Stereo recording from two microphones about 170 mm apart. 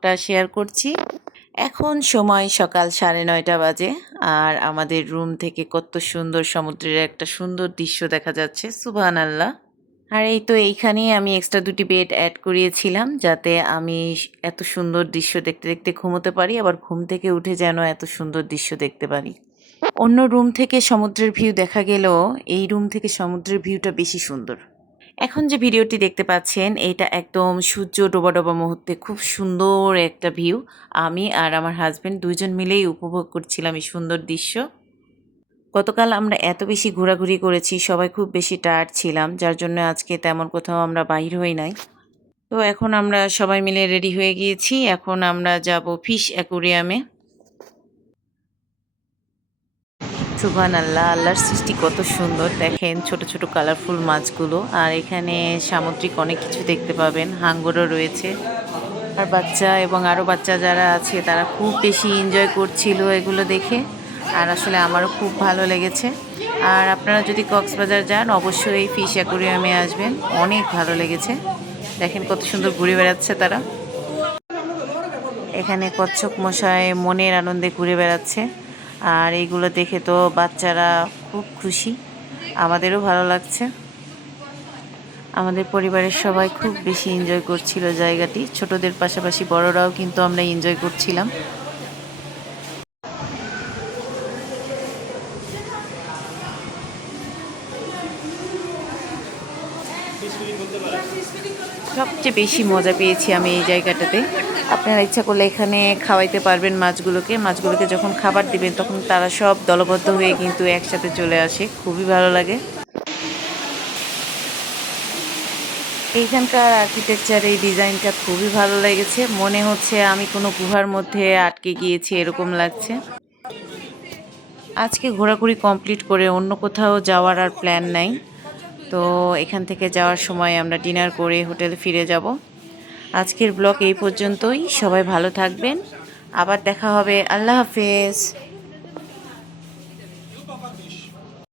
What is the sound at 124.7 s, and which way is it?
Speech, 10° right (ahead or behind).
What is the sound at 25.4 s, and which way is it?
Speech, 10° right (ahead or behind).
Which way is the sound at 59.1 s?
25° right (ahead or behind).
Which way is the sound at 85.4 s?
10° right (ahead or behind).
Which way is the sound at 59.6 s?
10° right (ahead or behind).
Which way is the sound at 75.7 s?
15° right (ahead or behind).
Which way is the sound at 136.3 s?
10° right (ahead or behind).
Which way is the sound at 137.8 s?
25° right (ahead or behind).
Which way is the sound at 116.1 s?
20° right (ahead or behind).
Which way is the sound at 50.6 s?
15° right (ahead or behind).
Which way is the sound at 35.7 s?
15° right (ahead or behind).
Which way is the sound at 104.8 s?
15° left (ahead or behind).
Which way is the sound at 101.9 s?
5° right (ahead or behind).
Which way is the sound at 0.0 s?
5° right (ahead or behind).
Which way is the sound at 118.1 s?
20° right (ahead or behind).